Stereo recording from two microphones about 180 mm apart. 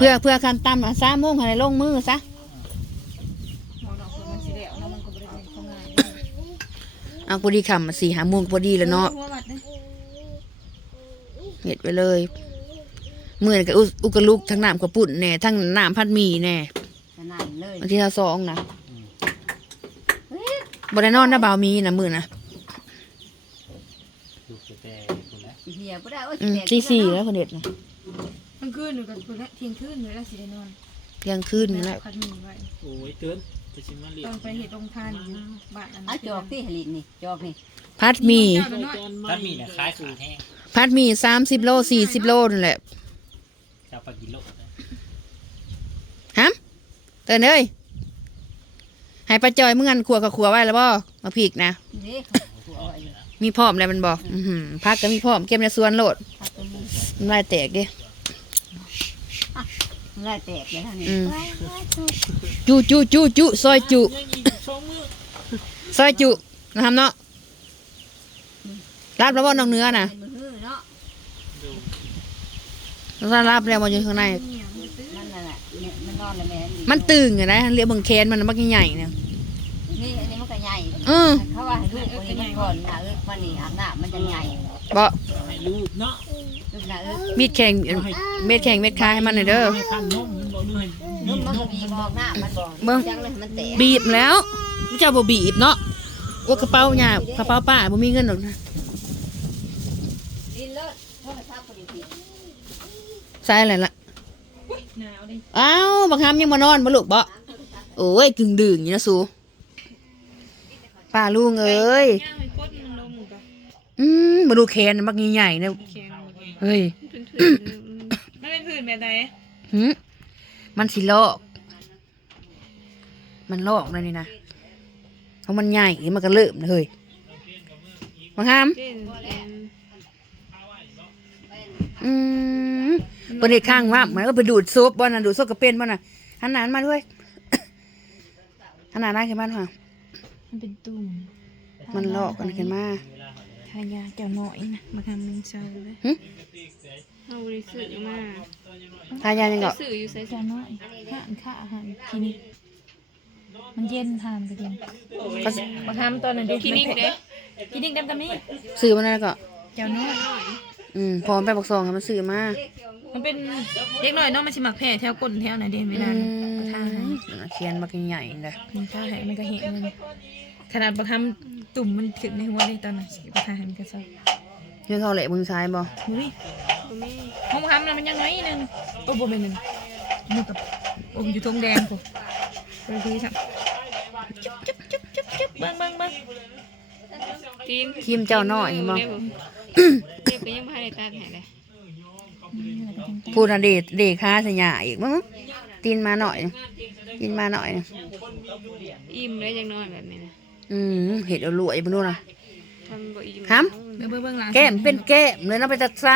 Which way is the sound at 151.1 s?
45° left (ahead or behind).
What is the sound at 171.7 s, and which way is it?
Speech, 75° left (ahead or behind).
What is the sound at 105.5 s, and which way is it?
A woman's voice, 25° left (ahead or behind).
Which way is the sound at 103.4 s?
20° left (ahead or behind).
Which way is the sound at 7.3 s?
25° left (ahead or behind).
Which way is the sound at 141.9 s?
15° left (ahead or behind).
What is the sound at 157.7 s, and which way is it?
Speech, 40° left (ahead or behind).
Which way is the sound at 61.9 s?
25° left (ahead or behind).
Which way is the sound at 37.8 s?
20° left (ahead or behind).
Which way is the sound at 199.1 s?
40° right (ahead or behind).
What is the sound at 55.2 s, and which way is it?
Speech, 25° left (ahead or behind).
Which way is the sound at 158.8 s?
25° left (ahead or behind).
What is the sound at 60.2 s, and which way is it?
Speech, 5° right (ahead or behind).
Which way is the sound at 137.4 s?
15° left (ahead or behind).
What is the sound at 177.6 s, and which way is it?
A woman's voice, 60° left (ahead or behind).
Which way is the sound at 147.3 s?
55° right (ahead or behind).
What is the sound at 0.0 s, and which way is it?
Speech, 20° left (ahead or behind).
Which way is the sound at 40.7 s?
20° left (ahead or behind).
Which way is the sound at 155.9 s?
40° left (ahead or behind).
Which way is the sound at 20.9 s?
15° left (ahead or behind).